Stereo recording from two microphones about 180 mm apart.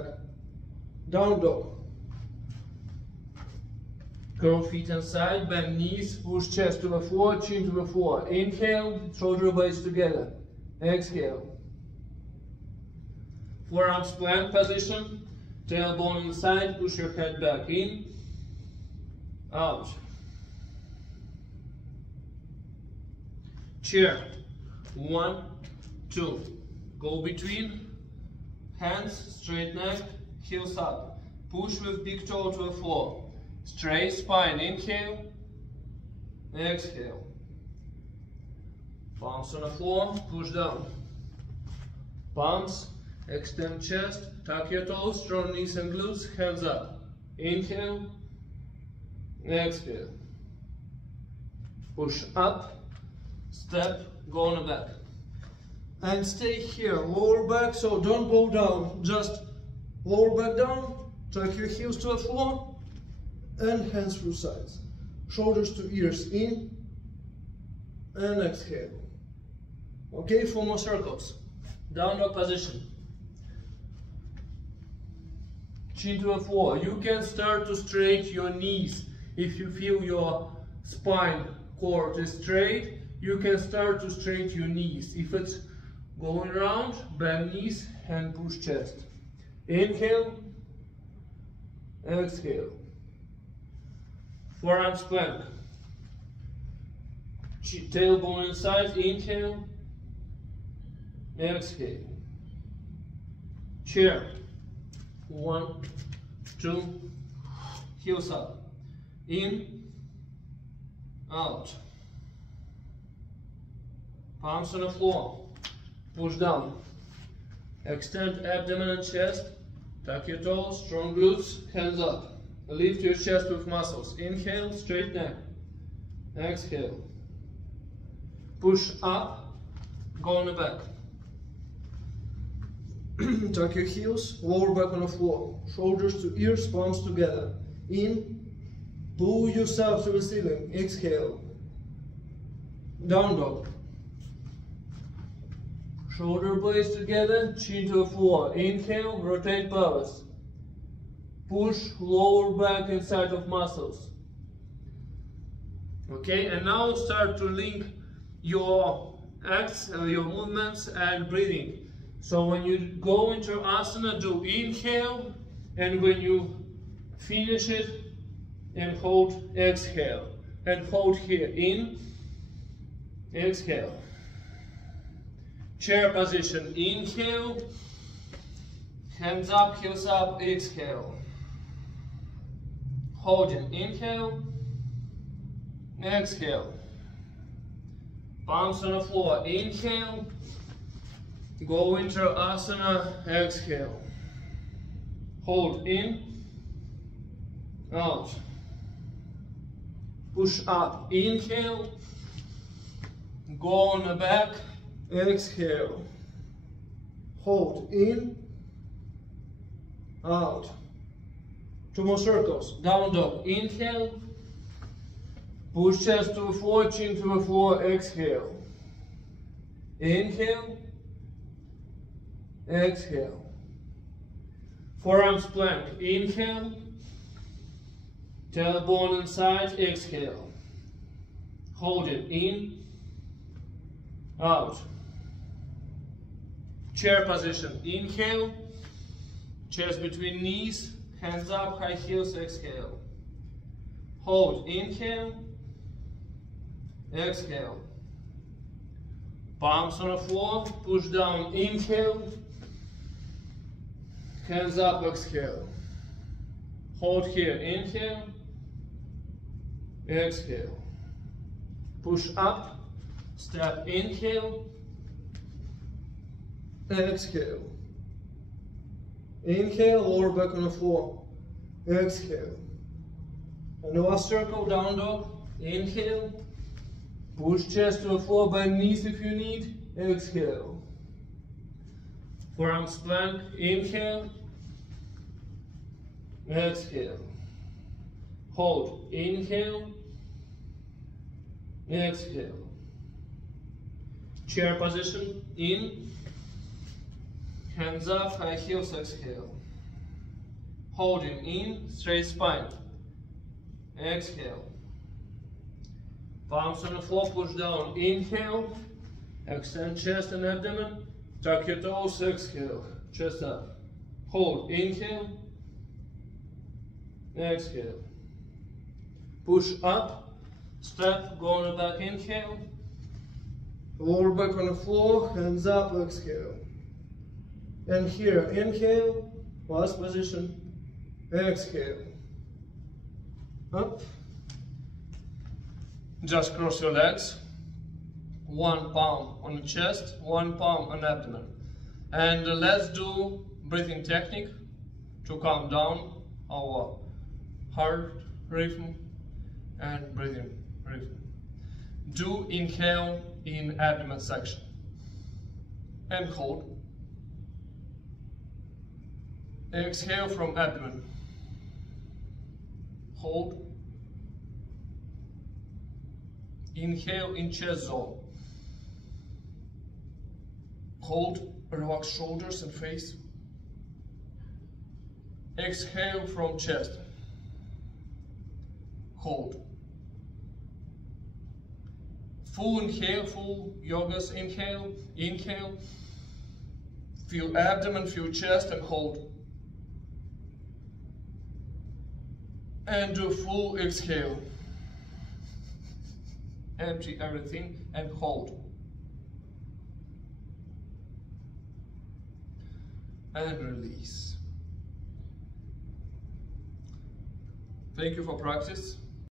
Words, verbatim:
down dog. Curl feet inside, bend knees, push chest to the floor, chin to the floor. Inhale, shoulder blades together. Exhale. Forearms plank position, tailbone inside, push your head back in, out. Chair, one, two. Go between, hands, straight neck, heels up. Push with big toe to the floor. Straight spine, inhale, exhale. Palms on the floor, push down. Palms, extend chest, tuck your toes, strong knees and glutes, hands up. Inhale, exhale. Push up, step, go on the back. And stay here, lower back, so don't go down, just lower back down, tuck your heels to the floor, and hands through sides. Shoulders to ears in, and exhale. Okay, four more circles. Down dog position. Chin to the floor. You can start to straighten your knees. If you feel your spine cord is straight, you can start to straighten your knees. If it's going around, bend knees and push chest. Inhale, exhale. Forearms plank. Tailbone inside, inhale, exhale. Chair, one, two, heels up, in, out. Palms on the floor, push down. Extend abdomen and chest, tuck your toes, strong glutes, hands up. Lift your chest with muscles. Inhale, straight neck. Exhale. Push up, go on the back. Tuck your heels, lower back on the floor. Shoulders to ears, palms together. In, pull yourself to the ceiling. Exhale. Down dog. Shoulder blades together, chin to the floor. Inhale, rotate pelvis. Push lower back inside of muscles. Okay, and now start to link your acts, uh, your movements and breathing. So when you go into asana, do inhale, and when you finish it, and hold, exhale. And hold here, in, exhale. Chair position, inhale, hands up, heels up, exhale. Holding, inhale, exhale. Palms on the floor, inhale, go into asana, exhale. Hold in, out. Push up, inhale, go on the back, exhale. Hold in, out. Two more circles. Down dog. Inhale. Push chest to the floor, chin to the floor. Exhale. Inhale, exhale. Forearms plank. Inhale, tailbone inside, exhale. Hold it in, out. Chair position. Inhale, chest between knees, hands up, high heels, exhale. Hold, inhale, exhale. Palms on the floor, push down, inhale, hands up, exhale. Hold here, inhale, exhale. Push up, step, inhale, exhale. Inhale, lower back on the floor, exhale. And the last circle, down dog, inhale, push chest to the floor, bend knees if you need, exhale. Forearms plank, inhale, exhale. Hold, inhale, exhale. Chair position, in, hands up, high heels, exhale. Holding in, straight spine, exhale. Palms on the floor, push down, inhale, extend chest and abdomen, tuck your toes, exhale, chest up. Hold, inhale, exhale. Push up, step, go on the back, inhale, lower back on the floor, hands up, exhale. And here, inhale, last position, exhale. Up. Just cross your legs. One palm on the chest, one palm on the abdomen. And let's do breathing technique to calm down our heart rhythm and breathing rhythm. Do inhale in abdomen section. And hold. Exhale from abdomen. Hold. Inhale in chest zone. Hold, relax shoulders and face. Exhale from chest. Hold. Full inhale, full yoga's inhale, inhale. Feel abdomen, feel chest and hold. And do full exhale. Empty everything and hold. And release. Thank you for practice.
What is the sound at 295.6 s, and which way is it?
Speech, centre (ahead or behind).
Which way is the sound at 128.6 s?
15° right (ahead or behind).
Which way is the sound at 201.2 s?
Centre (ahead or behind).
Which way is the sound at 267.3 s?
5° right (ahead or behind).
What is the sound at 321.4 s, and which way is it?
A man's voice, centre (ahead or behind).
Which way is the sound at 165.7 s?
15° right (ahead or behind).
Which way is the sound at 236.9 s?
15° right (ahead or behind).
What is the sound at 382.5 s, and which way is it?
A man's voice, centre (ahead or behind).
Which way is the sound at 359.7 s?
Centre (ahead or behind).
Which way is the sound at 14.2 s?
15° right (ahead or behind).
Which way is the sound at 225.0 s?
15° right (ahead or behind).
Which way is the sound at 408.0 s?
Centre (ahead or behind).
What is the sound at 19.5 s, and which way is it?
A man's voice, 15° right (ahead or behind).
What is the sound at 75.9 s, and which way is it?
A man's voice, 10° right (ahead or behind).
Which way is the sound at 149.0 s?
Centre (ahead or behind).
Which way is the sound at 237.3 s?
5° right (ahead or behind).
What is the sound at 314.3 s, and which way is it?
A woman's voice, 15° right (ahead or behind).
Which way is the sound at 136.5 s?
Centre (ahead or behind).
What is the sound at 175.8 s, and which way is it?
Speech, 15° right (ahead or behind).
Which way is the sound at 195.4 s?
15° right (ahead or behind).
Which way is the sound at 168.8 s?
15° right (ahead or behind).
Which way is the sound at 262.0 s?
15° right (ahead or behind).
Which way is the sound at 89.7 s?
5° right (ahead or behind).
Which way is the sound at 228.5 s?
15° right (ahead or behind).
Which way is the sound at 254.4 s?
15° right (ahead or behind).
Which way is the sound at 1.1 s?
Centre (ahead or behind).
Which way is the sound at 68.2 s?
5° right (ahead or behind).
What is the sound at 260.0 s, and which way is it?
Speech, 15° right (ahead or behind).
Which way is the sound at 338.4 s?
Centre (ahead or behind).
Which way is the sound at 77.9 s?
5° right (ahead or behind).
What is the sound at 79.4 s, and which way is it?
A man's voice, 10° right (ahead or behind).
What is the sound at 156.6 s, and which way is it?
A man's voice, 5° right (ahead or behind).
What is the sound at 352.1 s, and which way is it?
A man's voice, centre (ahead or behind).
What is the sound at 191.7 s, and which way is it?
A man's voice, 5° right (ahead or behind).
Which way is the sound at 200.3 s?
15° right (ahead or behind).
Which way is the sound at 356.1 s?
Centre (ahead or behind).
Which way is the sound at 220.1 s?
Centre (ahead or behind).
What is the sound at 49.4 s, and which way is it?
A man's voice, 15° right (ahead or behind).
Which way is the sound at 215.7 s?
15° right (ahead or behind).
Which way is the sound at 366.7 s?
Centre (ahead or behind).